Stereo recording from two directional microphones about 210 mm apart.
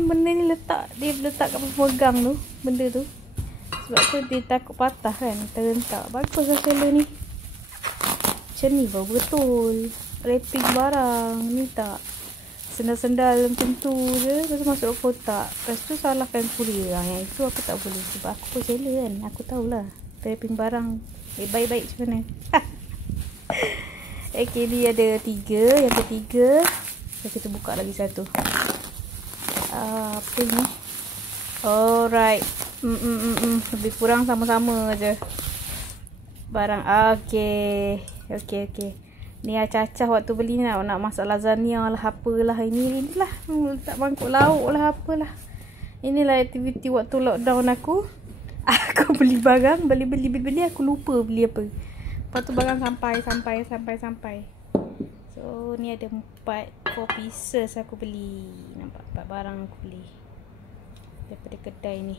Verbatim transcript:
benda ni letak, dia letak kat pegang tu, benda tu. Sebab tu dia takut patah kan, terhentak. Bagus lah seller ni. Macam ni baru betul. Wrapping barang, ni tak. Sendal-sendal macam tu je, lepas tu masuk kotak. Lepas tu salahkan kurir lah. Yang itu aku tak boleh. Sebab aku pun seller kan, aku tahulah wrapping barang baik-baik macam mana. Okay, ni ada tiga. Yang ketiga, kita buka lagi satu. Uh, apa ni? Alright. Mm -mm -mm -mm. Lebih kurang sama-sama je barang. Okay. Okay, okay. Ni acah-acah waktu beli nak, nak masak lasagna lah, apalah. Ini ni lah. Hmm, letak mangkuk lauk lah, apalah. Inilah aktiviti waktu lockdown aku. Aku beli barang, beli-beli-beli, aku lupa beli apa. Lepas tu barang sampai, sampai, sampai, sampai. So, ni ada empat, four pieces aku beli. Nampak empat barang aku beli daripada kedai ni.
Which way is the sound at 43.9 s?
10° right (ahead or behind).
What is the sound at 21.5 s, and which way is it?
Speech, 15° right (ahead or behind).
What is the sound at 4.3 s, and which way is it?
Speech, 5° left (ahead or behind).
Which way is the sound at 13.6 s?
20° right (ahead or behind).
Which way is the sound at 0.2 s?
5° left (ahead or behind).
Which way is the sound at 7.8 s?
25° right (ahead or behind).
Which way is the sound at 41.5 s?
15° right (ahead or behind).